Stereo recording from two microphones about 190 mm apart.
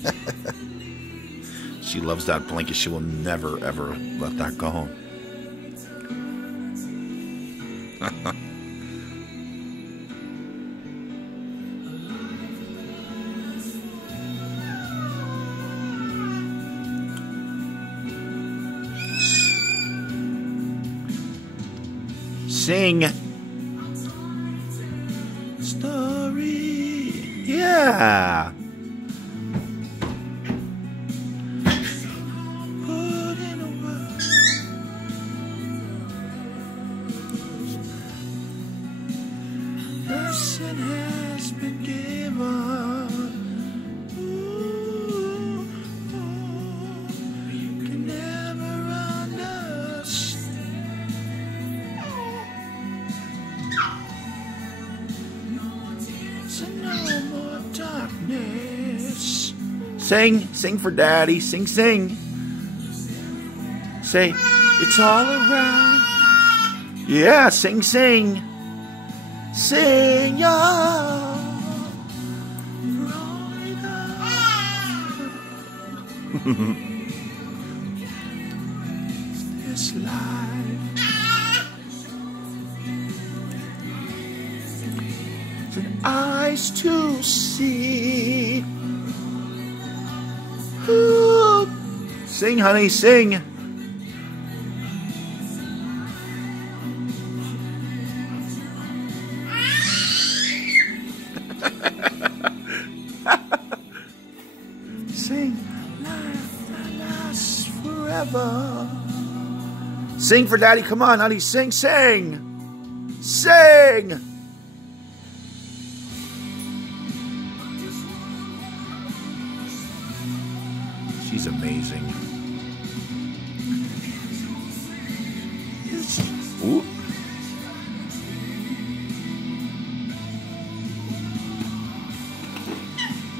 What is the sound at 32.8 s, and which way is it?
Music, 5° right (ahead or behind).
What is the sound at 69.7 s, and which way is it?
Music, 20° right (ahead or behind).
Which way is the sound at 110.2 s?
15° right (ahead or behind).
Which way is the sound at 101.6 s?
5° right (ahead or behind).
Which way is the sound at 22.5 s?
5° right (ahead or behind).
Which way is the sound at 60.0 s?
10° right (ahead or behind).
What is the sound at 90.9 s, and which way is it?
Music, 10° right (ahead or behind).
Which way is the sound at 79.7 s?
5° right (ahead or behind).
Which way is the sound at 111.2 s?
20° right (ahead or behind).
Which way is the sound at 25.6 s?
5° right (ahead or behind).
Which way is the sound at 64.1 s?
10° right (ahead or behind).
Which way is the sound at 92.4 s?
15° right (ahead or behind).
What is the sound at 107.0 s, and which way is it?
Music, 10° right (ahead or behind).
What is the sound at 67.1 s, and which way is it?
Music, 10° right (ahead or behind).